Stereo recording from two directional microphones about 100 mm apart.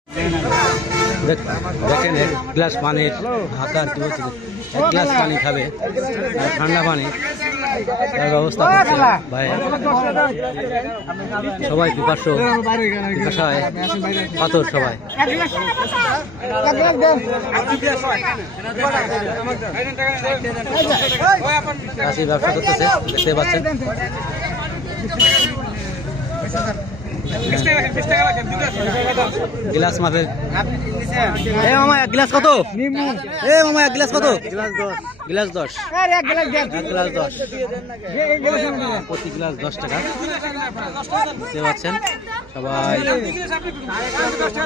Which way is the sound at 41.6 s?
5° left (ahead or behind).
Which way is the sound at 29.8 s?
35° left (ahead or behind).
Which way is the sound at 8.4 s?
25° left (ahead or behind).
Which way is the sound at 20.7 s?
40° left (ahead or behind).